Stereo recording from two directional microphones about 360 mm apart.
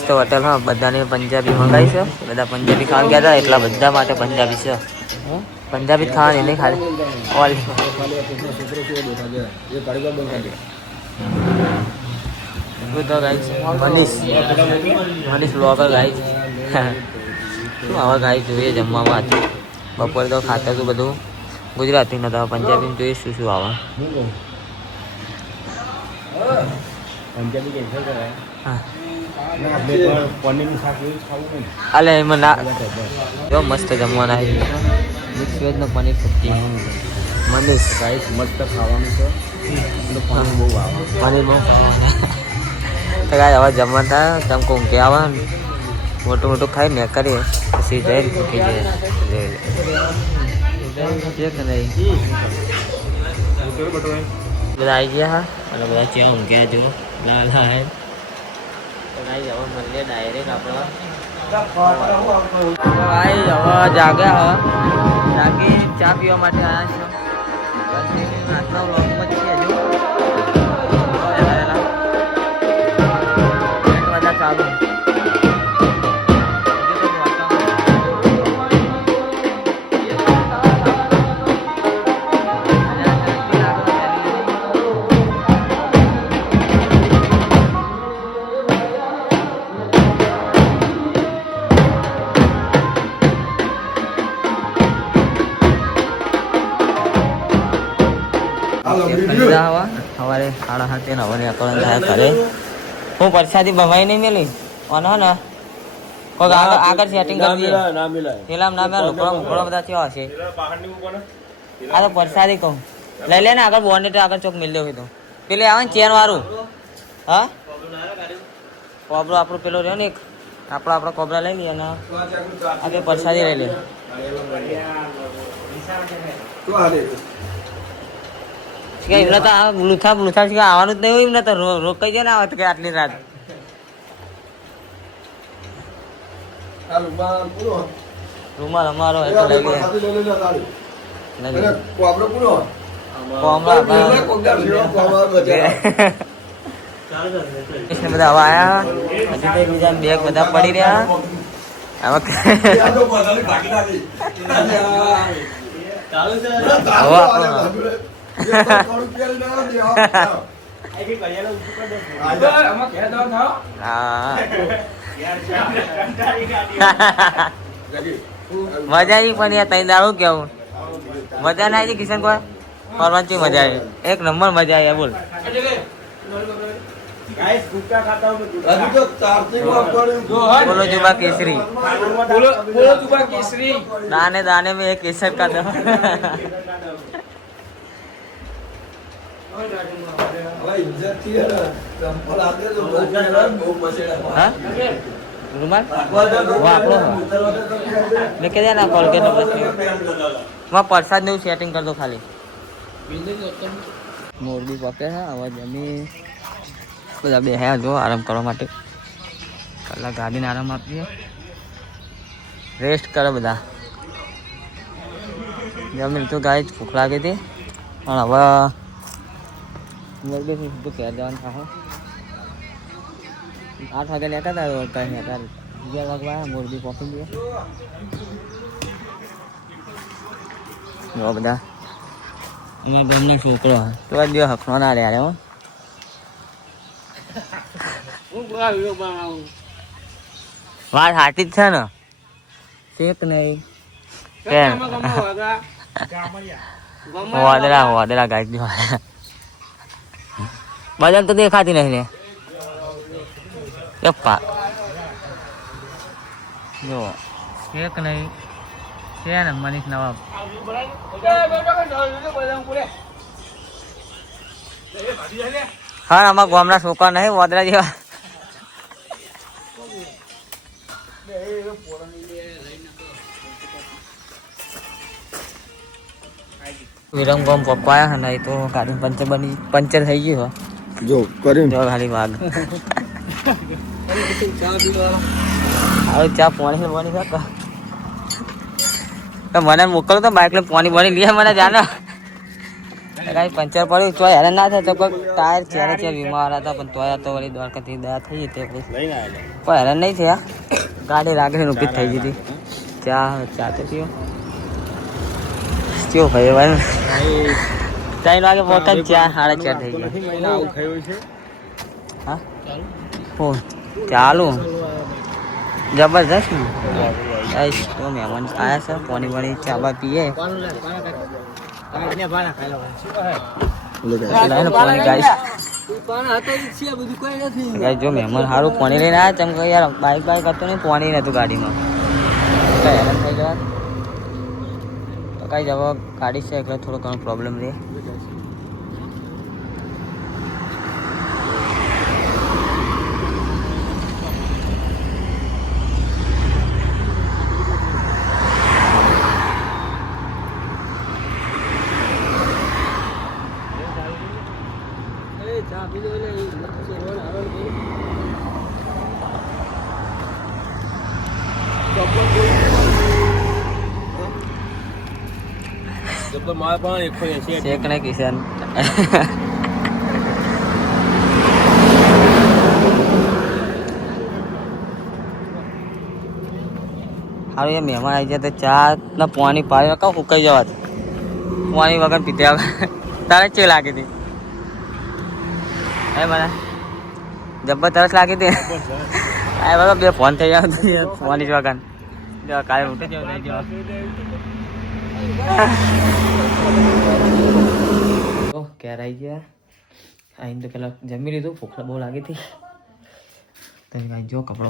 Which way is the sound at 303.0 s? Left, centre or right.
Centre.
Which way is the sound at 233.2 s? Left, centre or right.
Left.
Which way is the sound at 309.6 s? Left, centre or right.
Centre.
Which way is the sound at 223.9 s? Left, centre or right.
Centre.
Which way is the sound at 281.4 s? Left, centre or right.
Left.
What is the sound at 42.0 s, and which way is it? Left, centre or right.
A child's voice, centre.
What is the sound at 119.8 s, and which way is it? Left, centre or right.
Speech, left.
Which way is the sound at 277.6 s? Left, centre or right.
Centre.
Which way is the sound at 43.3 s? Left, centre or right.
Centre.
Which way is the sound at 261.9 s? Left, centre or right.
Centre.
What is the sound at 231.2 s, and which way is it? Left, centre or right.
Speech, centre.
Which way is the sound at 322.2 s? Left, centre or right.
Centre.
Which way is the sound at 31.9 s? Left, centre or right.
Centre.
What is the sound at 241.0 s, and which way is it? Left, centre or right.
Speech, centre.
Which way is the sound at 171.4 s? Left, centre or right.
Centre.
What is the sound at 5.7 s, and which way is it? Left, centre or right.
Speech, centre.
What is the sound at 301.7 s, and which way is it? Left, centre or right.
Speech, left.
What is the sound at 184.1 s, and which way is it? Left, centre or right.
Speech, centre.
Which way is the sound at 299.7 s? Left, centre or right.
Centre.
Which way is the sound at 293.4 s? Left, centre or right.
Centre.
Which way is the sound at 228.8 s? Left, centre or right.
Right.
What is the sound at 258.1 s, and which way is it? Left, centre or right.
Fowl, centre.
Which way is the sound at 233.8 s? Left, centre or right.
Centre.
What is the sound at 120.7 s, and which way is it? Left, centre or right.
A man's voice, centre.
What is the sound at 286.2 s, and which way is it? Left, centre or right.
Speech, centre.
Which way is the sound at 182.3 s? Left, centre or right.
Left.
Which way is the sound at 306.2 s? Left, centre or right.
Centre.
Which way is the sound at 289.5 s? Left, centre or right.
Centre.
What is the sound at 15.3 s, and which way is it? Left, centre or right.
Speech, centre.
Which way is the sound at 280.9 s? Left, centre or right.
Centre.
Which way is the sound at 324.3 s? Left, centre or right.
Centre.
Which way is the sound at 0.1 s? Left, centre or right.
Centre.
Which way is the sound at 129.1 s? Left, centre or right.
Left.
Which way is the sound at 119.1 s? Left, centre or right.
Centre.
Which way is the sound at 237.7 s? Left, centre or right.
Centre.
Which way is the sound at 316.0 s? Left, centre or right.
Centre.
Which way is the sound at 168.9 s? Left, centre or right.
Centre.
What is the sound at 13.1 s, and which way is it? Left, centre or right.
Speech, centre.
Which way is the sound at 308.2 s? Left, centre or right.
Centre.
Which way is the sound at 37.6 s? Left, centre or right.
Centre.